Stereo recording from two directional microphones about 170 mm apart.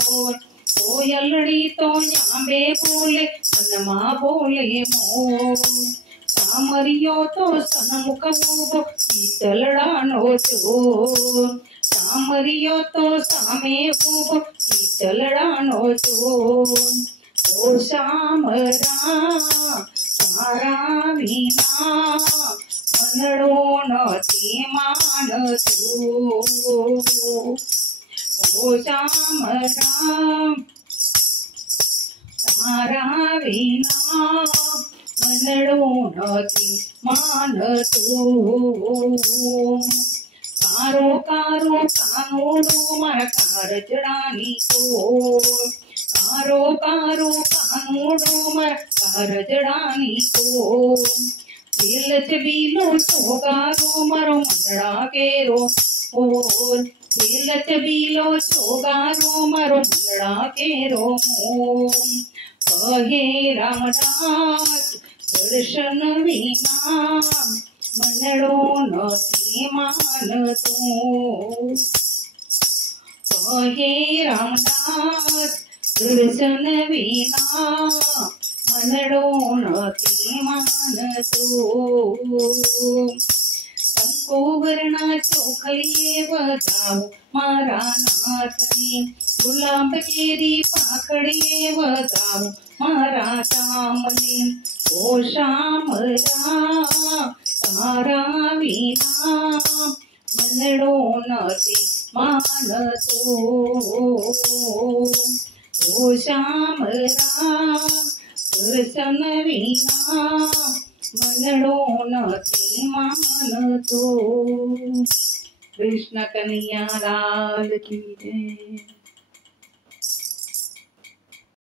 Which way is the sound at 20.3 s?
40° right (ahead or behind).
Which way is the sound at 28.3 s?
35° right (ahead or behind).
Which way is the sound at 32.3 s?
35° right (ahead or behind).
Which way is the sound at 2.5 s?
35° right (ahead or behind).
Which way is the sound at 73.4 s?
40° right (ahead or behind).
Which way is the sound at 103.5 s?
35° right (ahead or behind).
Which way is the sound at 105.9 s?
35° right (ahead or behind).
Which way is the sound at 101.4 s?
25° right (ahead or behind).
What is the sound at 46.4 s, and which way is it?
Music, 40° right (ahead or behind).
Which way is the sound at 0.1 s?
30° right (ahead or behind).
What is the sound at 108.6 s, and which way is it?
Mantra, 35° right (ahead or behind).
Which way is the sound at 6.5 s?
35° right (ahead or behind).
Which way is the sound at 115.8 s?
35° right (ahead or behind).